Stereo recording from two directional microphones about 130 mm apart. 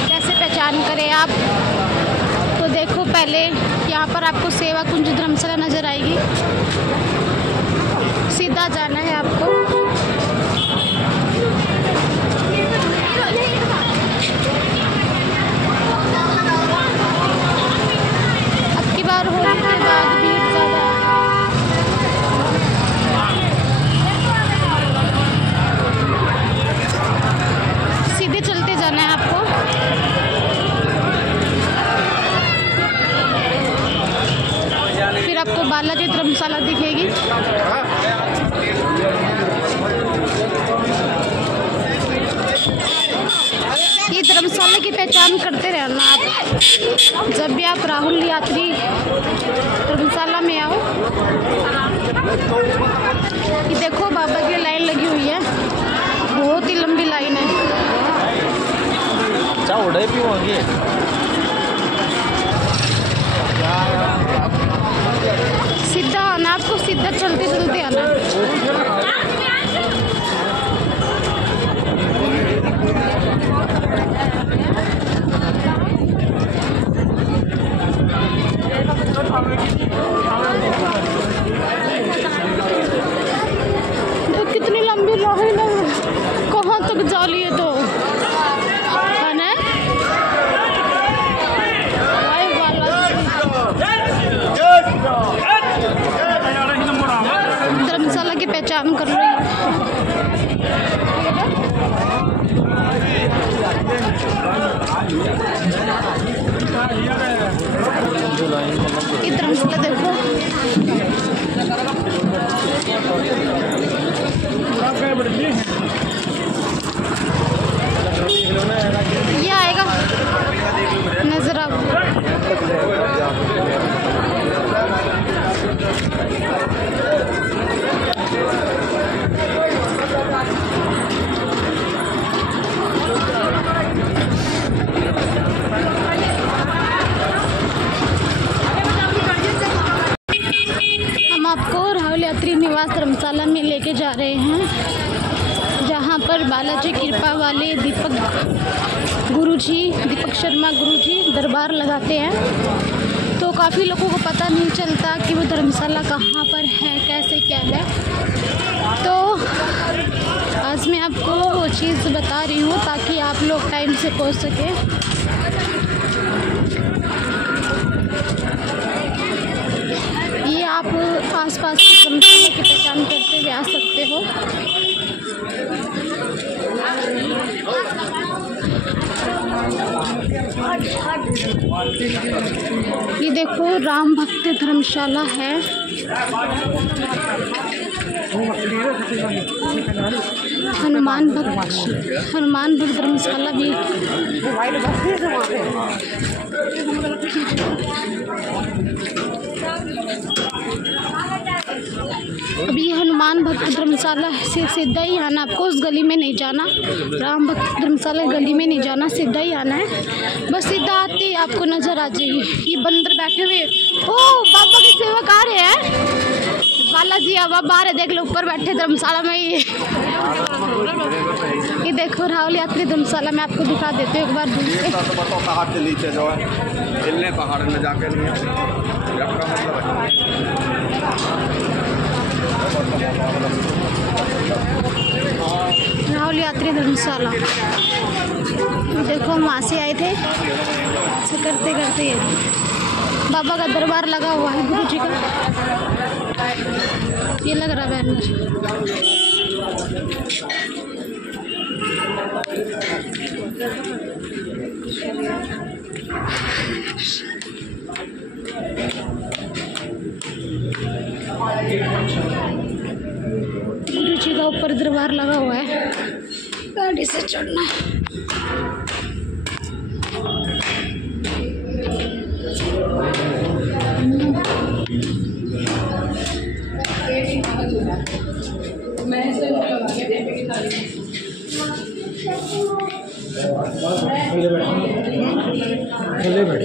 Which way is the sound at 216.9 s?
40° left (ahead or behind).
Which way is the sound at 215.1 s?
40° left (ahead or behind).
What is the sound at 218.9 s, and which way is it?
A woman's voice, 25° left (ahead or behind).